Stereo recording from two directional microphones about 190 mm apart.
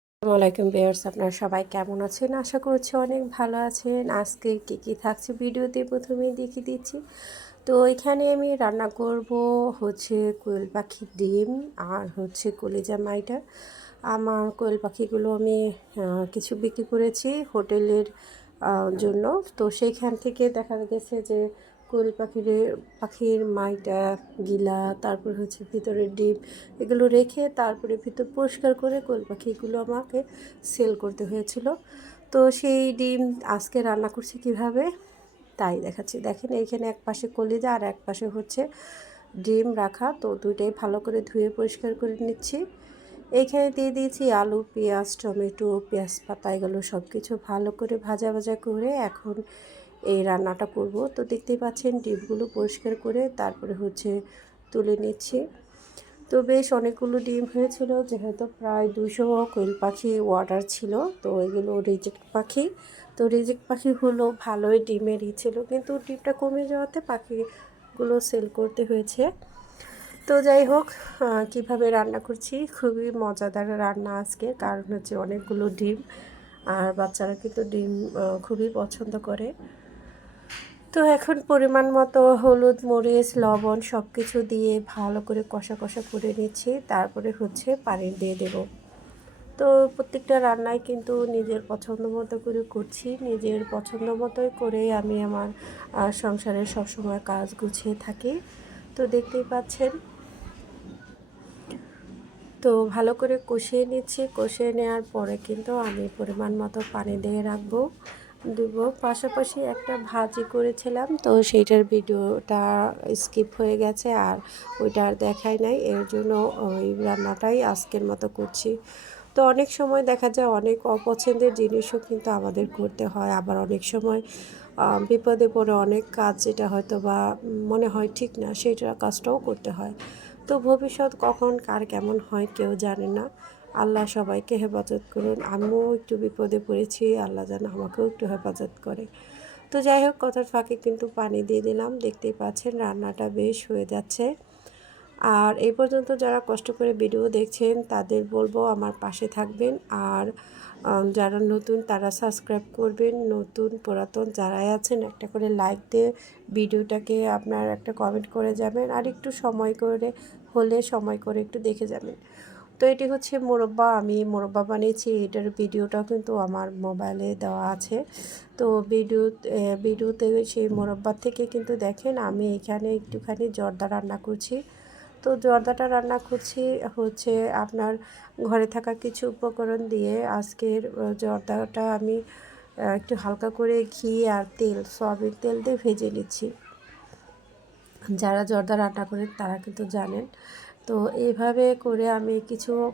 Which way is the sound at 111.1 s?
45° right (ahead or behind).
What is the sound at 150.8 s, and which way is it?
A woman's voice, 40° right (ahead or behind).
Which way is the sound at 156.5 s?
30° right (ahead or behind).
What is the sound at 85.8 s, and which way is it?
Speech, 15° right (ahead or behind).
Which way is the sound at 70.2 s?
15° right (ahead or behind).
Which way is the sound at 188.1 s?
20° right (ahead or behind).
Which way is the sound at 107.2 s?
20° right (ahead or behind).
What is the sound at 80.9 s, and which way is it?
A woman's voice, 10° right (ahead or behind).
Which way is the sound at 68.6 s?
30° right (ahead or behind).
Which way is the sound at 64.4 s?
10° right (ahead or behind).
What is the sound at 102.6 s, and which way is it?
Speech, 10° right (ahead or behind).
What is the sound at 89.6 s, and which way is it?
A woman's voice, 10° right (ahead or behind).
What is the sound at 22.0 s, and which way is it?
A woman's voice, 25° right (ahead or behind).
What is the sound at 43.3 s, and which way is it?
Speech, 20° right (ahead or behind).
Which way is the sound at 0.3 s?
40° right (ahead or behind).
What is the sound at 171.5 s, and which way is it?
A woman's voice, 20° right (ahead or behind).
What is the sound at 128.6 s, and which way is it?
A woman's voice, 40° right (ahead or behind).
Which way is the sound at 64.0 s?
10° right (ahead or behind).